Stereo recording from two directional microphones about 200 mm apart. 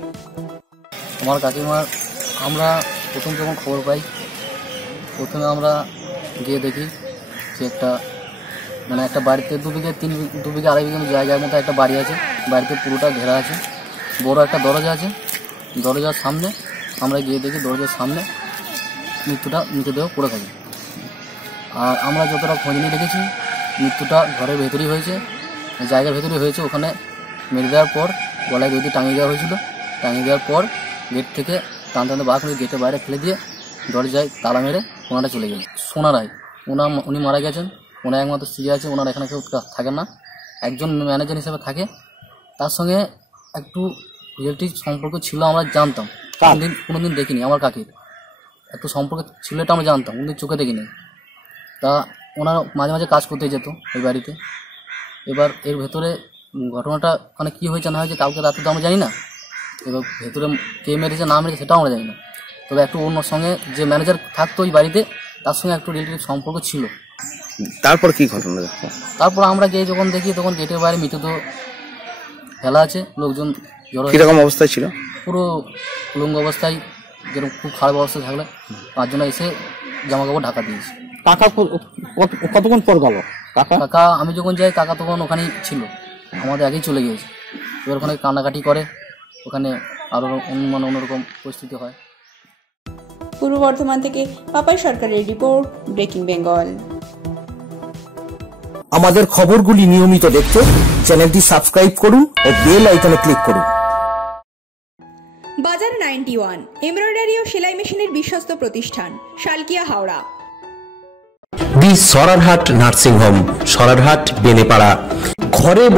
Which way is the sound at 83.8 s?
Centre (ahead or behind).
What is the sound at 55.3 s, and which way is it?
Speech, centre (ahead or behind).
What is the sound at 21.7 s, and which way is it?
A man's voice, centre (ahead or behind).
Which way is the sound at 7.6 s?
Centre (ahead or behind).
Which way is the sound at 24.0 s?
Centre (ahead or behind).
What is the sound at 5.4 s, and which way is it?
A man's voice, centre (ahead or behind).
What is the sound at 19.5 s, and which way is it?
A man's voice, centre (ahead or behind).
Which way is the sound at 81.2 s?
40° right (ahead or behind).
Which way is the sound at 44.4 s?
Centre (ahead or behind).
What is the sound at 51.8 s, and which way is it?
Speech, centre (ahead or behind).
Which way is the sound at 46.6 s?
Centre (ahead or behind).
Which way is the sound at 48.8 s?
Centre (ahead or behind).